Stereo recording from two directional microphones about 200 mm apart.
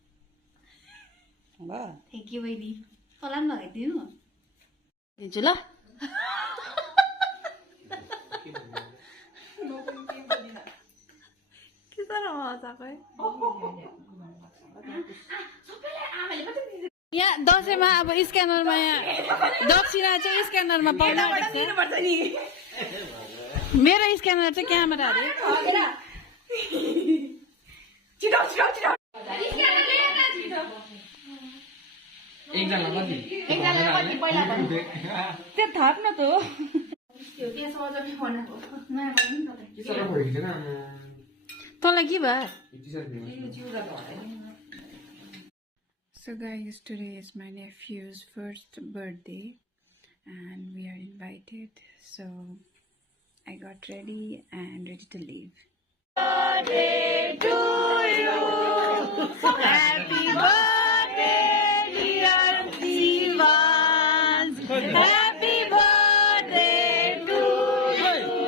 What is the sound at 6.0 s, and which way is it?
Laughter, centre (ahead or behind).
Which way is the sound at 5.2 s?
20° left (ahead or behind).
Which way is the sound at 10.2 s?
15° left (ahead or behind).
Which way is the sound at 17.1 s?
30° left (ahead or behind).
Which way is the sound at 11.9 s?
15° left (ahead or behind).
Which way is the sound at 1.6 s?
30° right (ahead or behind).